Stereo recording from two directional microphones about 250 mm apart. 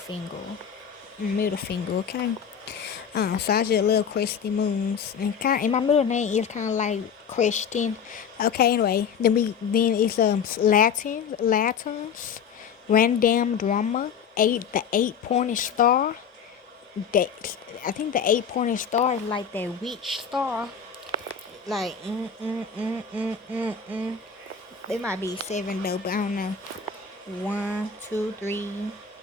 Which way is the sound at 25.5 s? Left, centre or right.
Left.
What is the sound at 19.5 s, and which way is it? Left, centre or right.
Speech, centre.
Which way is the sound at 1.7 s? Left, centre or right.
Left.